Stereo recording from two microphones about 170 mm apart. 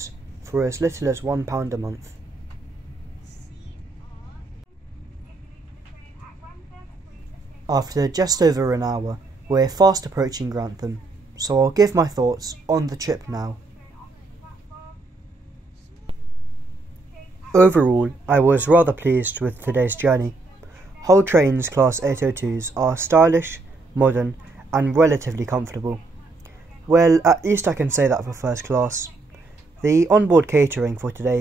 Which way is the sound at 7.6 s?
20° right (ahead or behind).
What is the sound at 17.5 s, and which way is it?
Speech, 15° right (ahead or behind).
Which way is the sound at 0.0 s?
15° right (ahead or behind).